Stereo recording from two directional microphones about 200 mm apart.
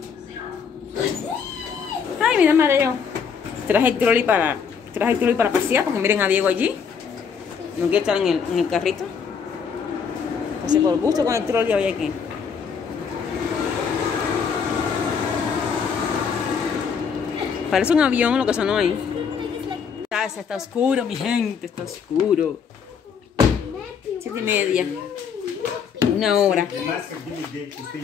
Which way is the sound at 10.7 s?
20° right (ahead or behind).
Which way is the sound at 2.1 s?
5° right (ahead or behind).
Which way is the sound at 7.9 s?
5° right (ahead or behind).